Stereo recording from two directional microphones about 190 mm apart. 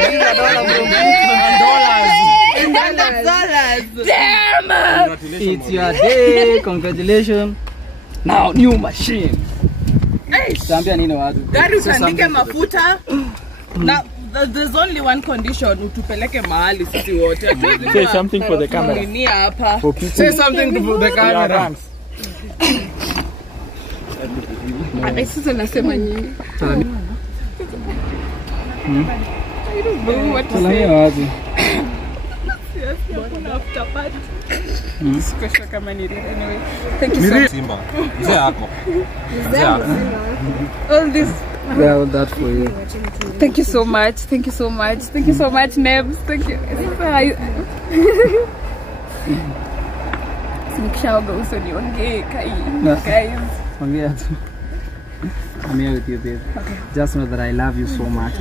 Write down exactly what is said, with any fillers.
Damn! It's your day. Congratulations. Now new machine. Tambia nini watu? Gari utandike mafuta. Na there's only one condition, utupeleke mahali sisi wote. Say something for the camera. Say something for the camera. I sasa nasema nini? Hmm? I don't know what to say. After party. Special kama ni anyway. Thank you so much. Simba. Mzee yako. Mzee yako. All this. Yeah, that for you. Thank you so much. Thank you so much. Thank you so much, Nebs. Thank you. Nikishaoga uso niongee kai. Guys. Ongea tu. I'm here with you, babe. Okay. Just know that I love you so much.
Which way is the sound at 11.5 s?
60° left (ahead or behind).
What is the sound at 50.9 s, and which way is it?
Speech, 10° left (ahead or behind).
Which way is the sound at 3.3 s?
65° left (ahead or behind).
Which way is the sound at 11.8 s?
45° left (ahead or behind).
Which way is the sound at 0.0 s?
60° left (ahead or behind).